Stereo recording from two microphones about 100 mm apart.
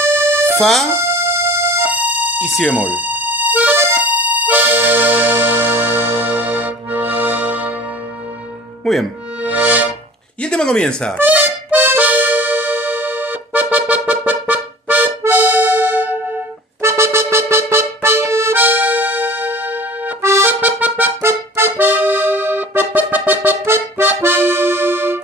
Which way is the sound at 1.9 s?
15° right (ahead or behind).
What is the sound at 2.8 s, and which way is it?
Music, 15° right (ahead or behind).